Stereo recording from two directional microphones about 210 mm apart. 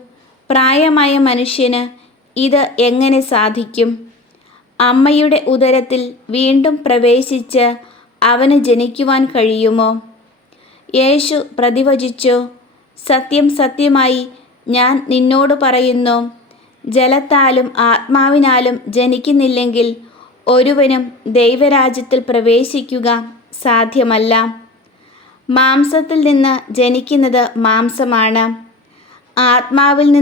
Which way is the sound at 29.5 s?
30° left (ahead or behind).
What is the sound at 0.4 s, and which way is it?
A woman's voice, 30° left (ahead or behind).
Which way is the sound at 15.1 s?
25° left (ahead or behind).